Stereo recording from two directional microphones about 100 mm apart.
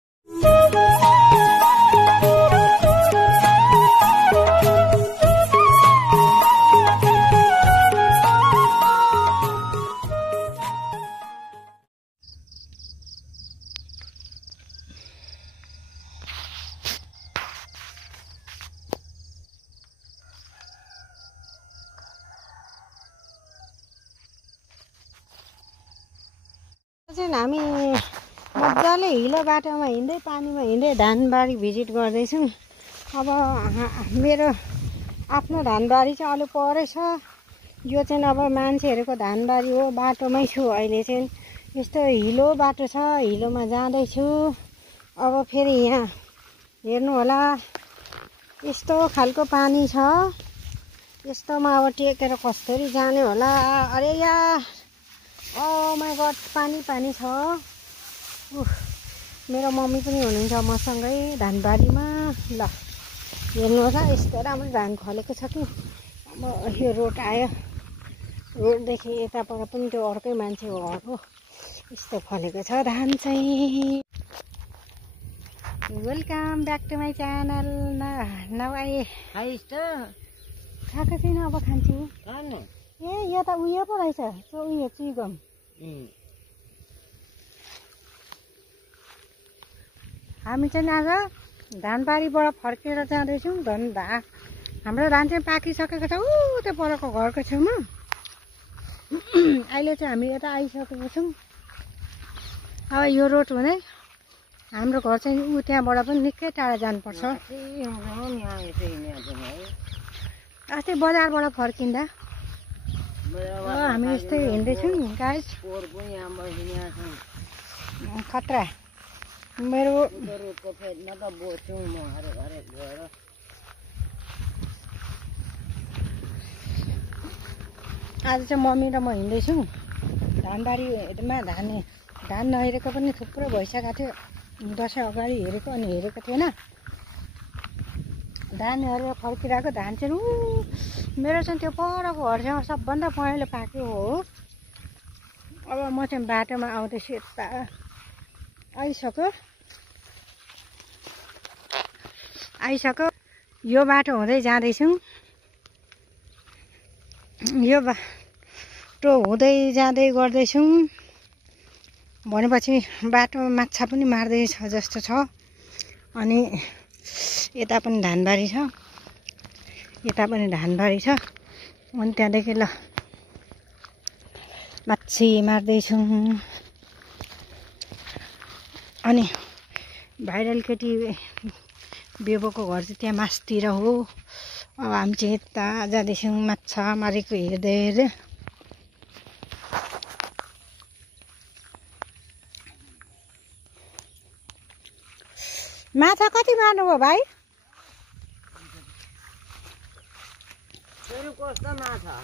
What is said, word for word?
हामी मजाले हिलो बाटोमा हिँड्दै पानीमा हिँड्दै धानबारी भिजिट गर्दैछौँ। अब मेरो आफ्नो धानबारी चाहिँ अलि परै छ। यो चाहिँ अब मान्छेहरूको धानबारी हो। बाटोमै छु अहिले चाहिँ। यस्तो हिलो बाटो छ, हिलोमा जाँदैछु। अब फेरि यहाँ हेर्नु होला, यस्तो खालको पानी छ। यस्तोमा अब टेकेर कसरी जाने होला। अरे यार, ओ माई गड, पानी पानी छ। उफ, मेरो मम्मी पनि हुनुहुन्छ मसँगै धानबारीमा। ल हेर्नुहोस् न, यस्तो राम्रो धान फलेको छ कि। अब यो रोड आयो, रोडदेखि यता पर पनि त्यो अर्कै मान्छे हो घरको। यस्तो फलेको छ धान चाहिँ। Welcome back to my channel. Now I खाएको छैन, अब खान्छु। ए यो त उयो पो रहेछ, त्यो उयो चुइगम। हामी चाहिँ आज धानबारीबाट फर्केर जाँदैछौँ। धन धा हाम्रो धान चाहिँ पाकिसकेको छ, ऊ त्यो परको घरको छेउमा। अहिले चाहिँ हामी यता आइसकेको छौँ। अब यो रोड हुँदै हाम्रो घर चाहिँ ऊ त्यहाँबाट पनि निकै टाढा जानुपर्छ। अस्ति बजारबाट फर्किँदा हामी यस्तै हिँड्दैछौँ गाइस। खतरा मेरो आज चाहिँ मम्मी र म हिँड्दैछौँ धानबारीमा। धान धान नहेरेको पनि थुप्रो भइसकेको थियो। दसैँ अगाडि हेरेको, अनि हेरेको थिएन। धान हेरेर फर्किरहेको। धान चाहिँ ऊ मेरो चाहिँ त्यो परको घरसँग सबभन्दा पहेँलो पाकेको हो। अब म चाहिँ बाटोमा आउँदैछु, यता आइसक्यो आइसक्यो यो बाटो हुँदै जाँदैछौँ। यो बाटो हुँदै जाँदै गर्दैछौँ भनेपछि बाटोमा माछा पनि मार्दैछ जस्तो छ। अनि यता पनि धानबारी छ, यता पनि धानबारी छ। अनि त्यहाँदेखि ल माछी मार्दैछौँ। अनि भाइरल केटी बेबोको घर चाहिँ त्यहाँ मासतिर हो। अब हामी चाहिँ यता जाँदैछौँ माछा मारेको हेर्दै हेर्दै। माछा कति मार्नुभयो भाइ? कस्तो माछा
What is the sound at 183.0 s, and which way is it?
Speech, 5° left (ahead or behind).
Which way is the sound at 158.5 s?
5° left (ahead or behind).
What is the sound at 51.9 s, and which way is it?
Speech, 55° left (ahead or behind).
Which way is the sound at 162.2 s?
Centre (ahead or behind).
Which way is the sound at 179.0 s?
5° left (ahead or behind).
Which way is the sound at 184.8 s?
10° left (ahead or behind).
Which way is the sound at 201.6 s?
40° right (ahead or behind).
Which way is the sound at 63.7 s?
45° left (ahead or behind).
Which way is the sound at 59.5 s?
25° left (ahead or behind).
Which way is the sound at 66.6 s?
25° left (ahead or behind).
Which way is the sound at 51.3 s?
25° left (ahead or behind).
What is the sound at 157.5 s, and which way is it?
Speech, 25° left (ahead or behind).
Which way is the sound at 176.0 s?
20° left (ahead or behind).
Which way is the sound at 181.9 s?
Centre (ahead or behind).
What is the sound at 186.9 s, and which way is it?
A woman's voice, 5° left (ahead or behind).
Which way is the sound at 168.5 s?
5° right (ahead or behind).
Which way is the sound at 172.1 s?
30° left (ahead or behind).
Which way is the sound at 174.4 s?
55° left (ahead or behind).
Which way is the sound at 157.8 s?
15° left (ahead or behind).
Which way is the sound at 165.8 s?
25° left (ahead or behind).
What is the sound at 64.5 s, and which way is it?
Speech, 30° left (ahead or behind).